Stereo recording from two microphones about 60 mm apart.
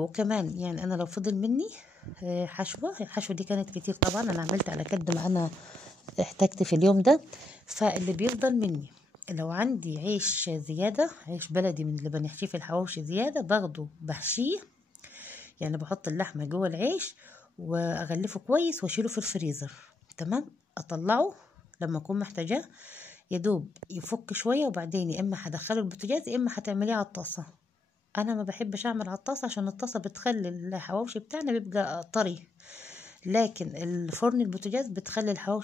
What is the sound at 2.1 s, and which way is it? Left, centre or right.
Speech, right.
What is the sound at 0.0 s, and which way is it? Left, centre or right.
Speech, centre.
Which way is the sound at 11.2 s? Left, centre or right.
Right.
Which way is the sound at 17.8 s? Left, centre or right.
Right.